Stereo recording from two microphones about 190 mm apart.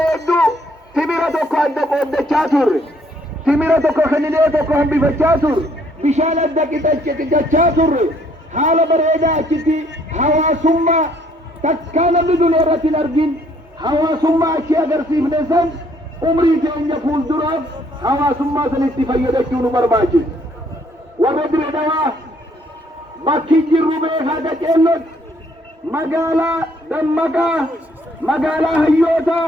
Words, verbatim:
hedduu timira tokko adda qooddachaa turre timira tokko kenninee tokko hambifachaa turre bishaan adda qixachaa turre haala bareedaa achitti hawaasummaa takkaa namni dunia irratti hin argin hawaasummaa achi agarsiifne san umrii keenya fuulduraaf hawaasummaa sanitti fayyadachuu nu barbaachisa. warra Dirree Dhawaa bakki jirru beekaa Qaceellotti magaalaa dammaqaa magaalaa hayyootaa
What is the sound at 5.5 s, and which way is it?
A man's voice, 35° right (ahead or behind).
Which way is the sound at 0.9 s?
5° right (ahead or behind).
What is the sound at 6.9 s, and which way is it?
A man's voice, 55° right (ahead or behind).